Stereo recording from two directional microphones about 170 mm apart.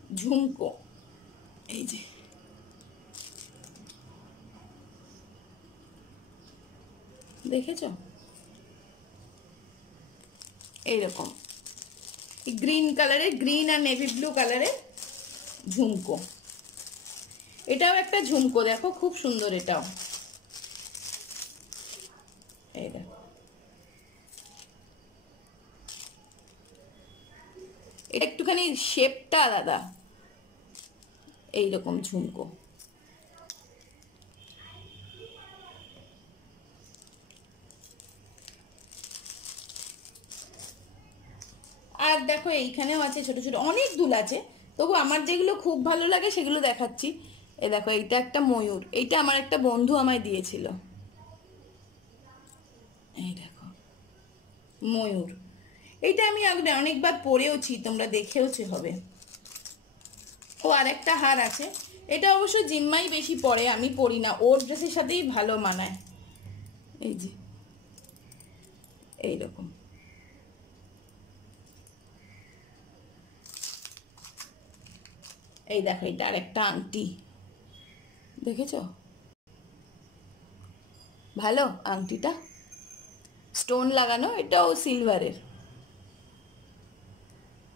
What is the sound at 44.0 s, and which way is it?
A woman's voice, 35° left (ahead or behind).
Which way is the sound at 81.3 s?
25° left (ahead or behind).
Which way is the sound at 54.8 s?
35° left (ahead or behind).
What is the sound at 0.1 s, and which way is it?
A woman's voice, 40° left (ahead or behind).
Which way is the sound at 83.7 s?
30° left (ahead or behind).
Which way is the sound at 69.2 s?
30° left (ahead or behind).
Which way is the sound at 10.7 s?
35° left (ahead or behind).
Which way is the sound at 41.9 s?
40° left (ahead or behind).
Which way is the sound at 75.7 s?
40° left (ahead or behind).